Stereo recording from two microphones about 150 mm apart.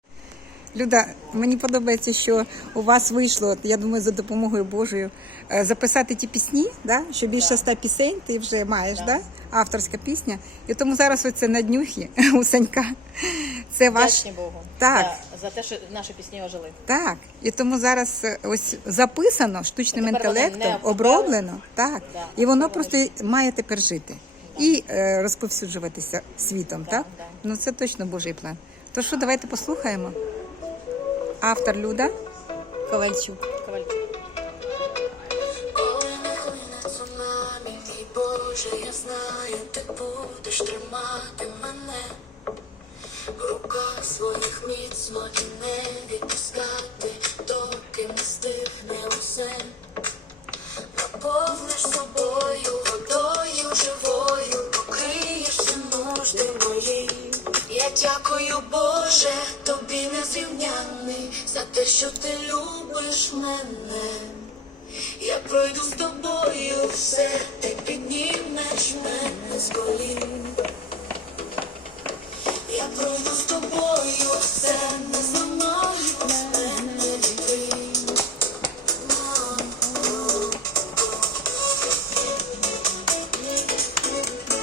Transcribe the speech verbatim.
Люда, мені подобається, що у вас вийшло, я думаю, за допомогою Божою, записати ті пісні, да? Що більше ста пісень ти вже маєш, да. Да? Авторська пісня. І тому зараз оце на днюхі у Санька. Це ваш... Богу. Так. За, за те, що наші пісні ожили. Так. І тому зараз ось записано штучним інтелектом, оброблено. Так. Да. І воно просто має тепер жити. Да. І е, розповсюджуватися світом, да, так? Да. Ну це точно Божий план. То що, давайте послухаємо. Автор Люда Ковальчук. Ковальчук. Ой, не хвилина цунамі, мій Боже, я знаю, ти будеш тримати мене в руках своїх міцно і не відпускати, доки не стихне усе. Наповниш собою, водою живою, покриєш всі нужди мої. Я дякую, Боже, тобі незрівнянний, за те, що ти любиш мене. Я пройду з тобою все, ти піднімеш мене з колін. Я пройду з тобою все, не зламають мене вітри.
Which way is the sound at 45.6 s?
30° left (ahead or behind).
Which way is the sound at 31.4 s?
10° right (ahead or behind).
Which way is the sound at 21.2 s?
15° right (ahead or behind).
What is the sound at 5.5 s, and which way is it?
Speech, 10° right (ahead or behind).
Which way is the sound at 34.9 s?
40° left (ahead or behind).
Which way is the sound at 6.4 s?
30° right (ahead or behind).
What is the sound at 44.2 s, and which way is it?
Music, 30° left (ahead or behind).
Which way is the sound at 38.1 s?
25° left (ahead or behind).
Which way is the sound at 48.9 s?
40° left (ahead or behind).